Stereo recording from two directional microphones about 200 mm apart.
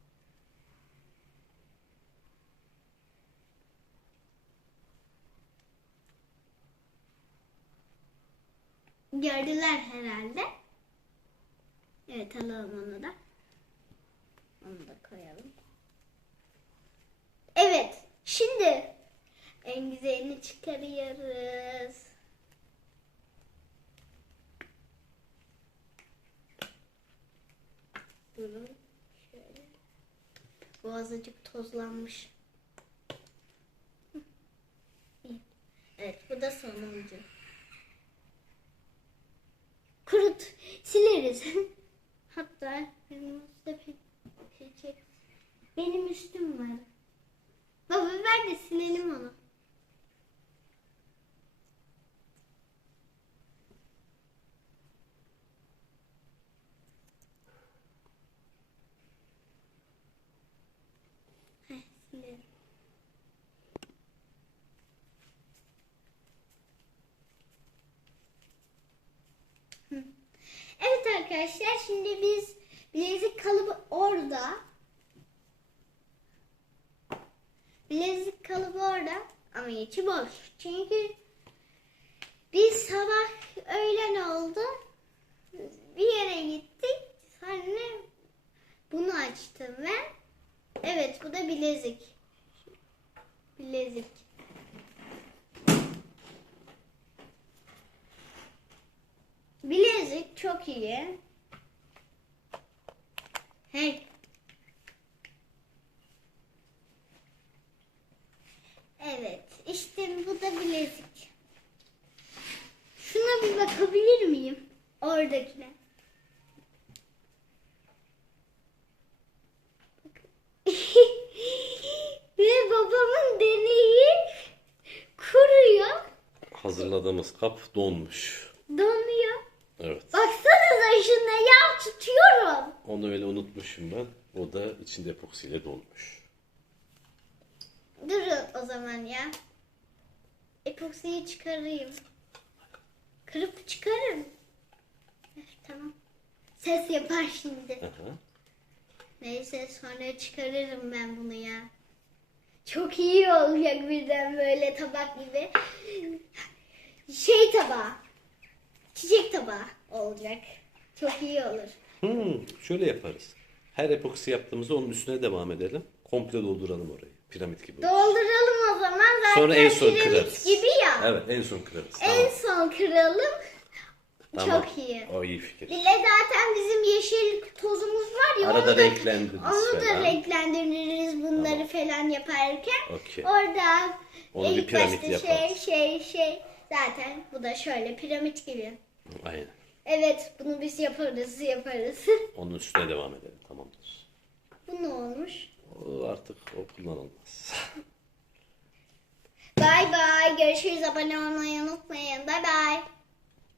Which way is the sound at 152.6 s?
Centre (ahead or behind).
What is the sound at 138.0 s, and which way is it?
A woman's voice, centre (ahead or behind).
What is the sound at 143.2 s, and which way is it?
A woman's voice, centre (ahead or behind).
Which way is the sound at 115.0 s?
5° right (ahead or behind).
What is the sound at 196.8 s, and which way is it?
A child's voice, 10° left (ahead or behind).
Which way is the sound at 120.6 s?
5° right (ahead or behind).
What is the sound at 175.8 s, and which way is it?
A child's voice, 5° right (ahead or behind).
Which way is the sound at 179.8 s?
Centre (ahead or behind).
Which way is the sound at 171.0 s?
15° right (ahead or behind).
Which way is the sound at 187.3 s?
5° right (ahead or behind).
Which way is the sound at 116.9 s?
25° right (ahead or behind).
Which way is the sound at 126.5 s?
Centre (ahead or behind).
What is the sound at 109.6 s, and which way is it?
Speech, centre (ahead or behind).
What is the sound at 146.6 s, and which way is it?
A woman's voice, centre (ahead or behind).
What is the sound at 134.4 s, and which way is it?
Speech, 20° left (ahead or behind).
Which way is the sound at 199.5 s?
Centre (ahead or behind).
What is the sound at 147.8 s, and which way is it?
Speech, 35° left (ahead or behind).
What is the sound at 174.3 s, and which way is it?
A child's voice, centre (ahead or behind).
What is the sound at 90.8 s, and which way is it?
A woman's voice, centre (ahead or behind).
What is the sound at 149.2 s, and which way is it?
A woman's voice, centre (ahead or behind).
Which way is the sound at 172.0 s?
5° right (ahead or behind).